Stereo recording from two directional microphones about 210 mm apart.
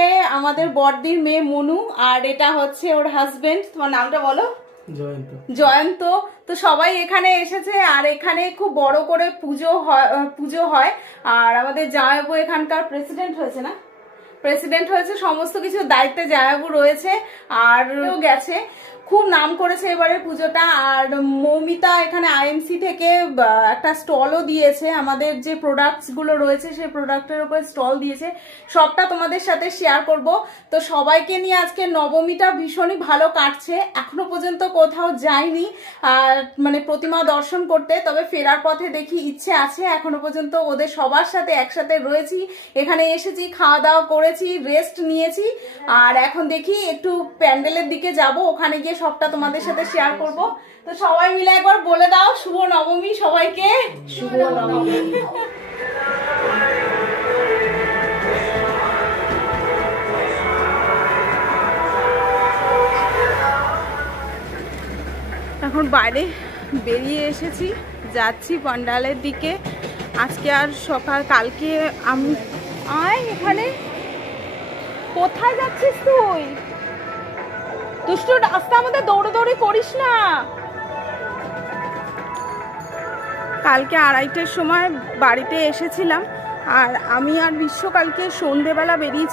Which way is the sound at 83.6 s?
10° left (ahead or behind).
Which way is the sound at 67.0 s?
5° left (ahead or behind).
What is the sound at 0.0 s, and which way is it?
Speech, 15° left (ahead or behind).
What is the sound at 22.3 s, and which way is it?
A woman's voice, 20° left (ahead or behind).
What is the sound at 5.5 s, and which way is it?
A woman's voice, 15° left (ahead or behind).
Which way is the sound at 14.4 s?
10° left (ahead or behind).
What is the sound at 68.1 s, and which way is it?
Speech, 5° left (ahead or behind).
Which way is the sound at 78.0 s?
Centre (ahead or behind).